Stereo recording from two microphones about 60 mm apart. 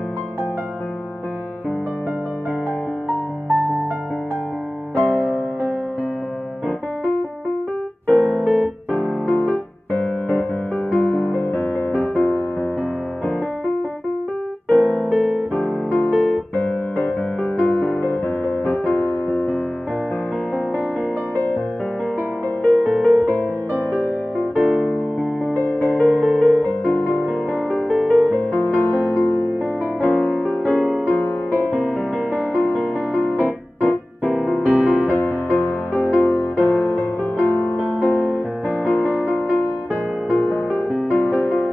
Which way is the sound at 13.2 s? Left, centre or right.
Left.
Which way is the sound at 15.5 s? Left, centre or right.
Left.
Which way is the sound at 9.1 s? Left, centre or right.
Left.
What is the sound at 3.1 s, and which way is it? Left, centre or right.
Music, right.